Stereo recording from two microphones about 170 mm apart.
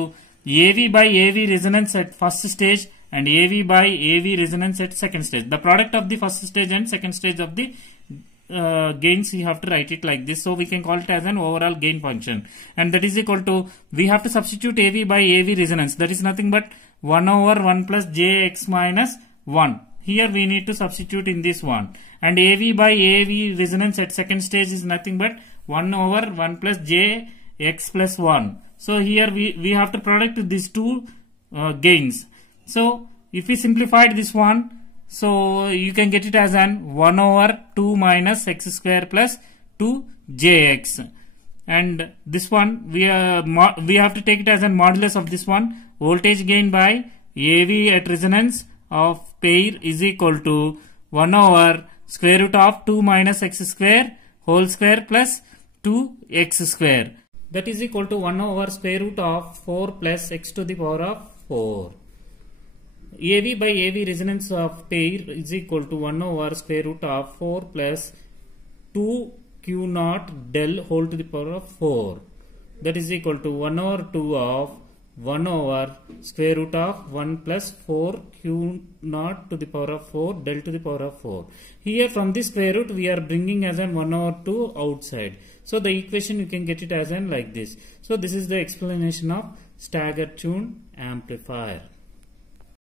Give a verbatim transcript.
A V by A V resonance at first stage and A V by A V resonance at second stage. The product of the first stage and second stage of the uh, gains, you have to write it like this. So we can call it as an overall gain function, and that is equal to, we have to substitute A V by A V resonance. That is nothing but one over one plus J X minus one. Here we need to substitute in this one, and A V by A V resonance at second stage is nothing but one over one plus J X plus one. So here we, we have to product these two uh, gains. So if we simplified this one, so you can get it as an one over two minus x square plus two J X. And this one, we, uh, we have to take it as a modulus of this one. Voltage gain by A V at resonance of pair is equal to one over square root of two minus x square whole square plus two x square. That is equal to one over square root of four plus x to the power of four. A V by A V resonance of pair is equal to one over square root of four plus two q naught del whole to the power of four. That is equal to one over two of one over square root of one plus four q naught to the power of four del to the power of four. Here from this square root we are bringing as an one over two outside. So the equation you can get it as an like this. So this is the explanation of stagger tuned amplifier.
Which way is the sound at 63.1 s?
50° left (ahead or behind).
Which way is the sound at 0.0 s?
50° left (ahead or behind).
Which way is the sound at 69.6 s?
50° left (ahead or behind).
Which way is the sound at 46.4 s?
55° left (ahead or behind).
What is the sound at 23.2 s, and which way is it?
Speech, 45° left (ahead or behind).